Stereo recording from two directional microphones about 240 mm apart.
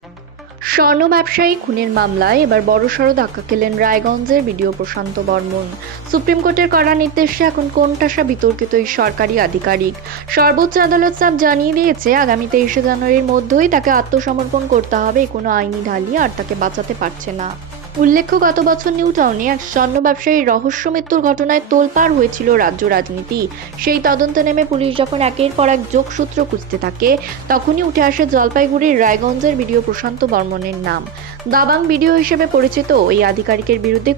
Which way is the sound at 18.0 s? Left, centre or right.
Right.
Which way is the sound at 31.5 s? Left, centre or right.
Right.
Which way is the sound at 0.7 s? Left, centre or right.
Right.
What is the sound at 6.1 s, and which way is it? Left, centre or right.
Speech, right.